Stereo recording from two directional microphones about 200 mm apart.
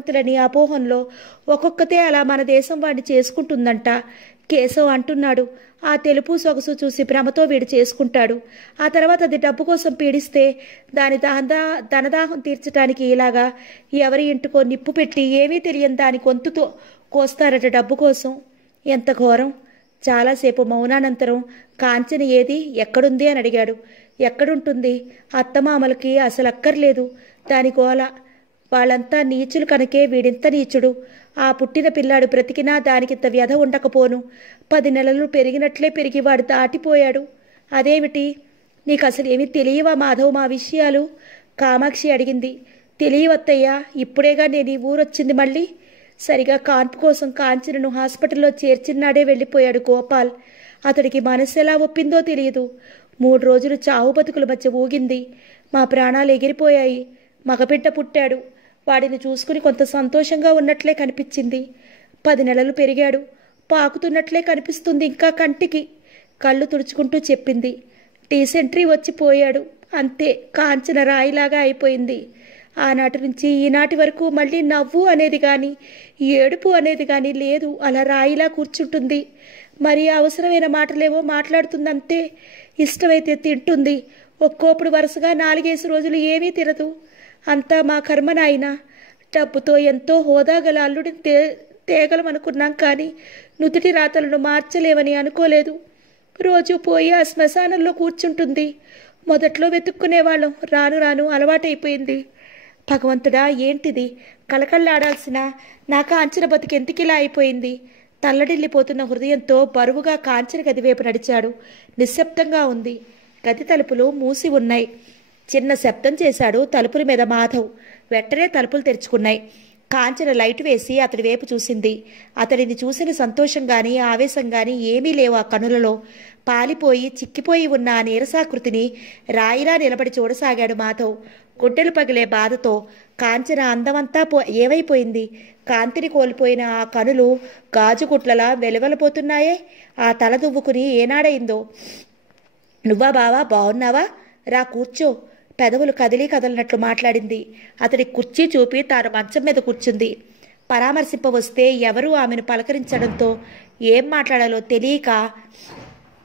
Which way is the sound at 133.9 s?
40° right (ahead or behind).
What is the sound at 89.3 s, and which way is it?
Speech, 50° right (ahead or behind).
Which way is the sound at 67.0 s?
50° right (ahead or behind).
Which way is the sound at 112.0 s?
45° right (ahead or behind).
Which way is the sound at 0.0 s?
50° right (ahead or behind).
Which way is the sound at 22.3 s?
45° right (ahead or behind).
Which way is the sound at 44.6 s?
45° right (ahead or behind).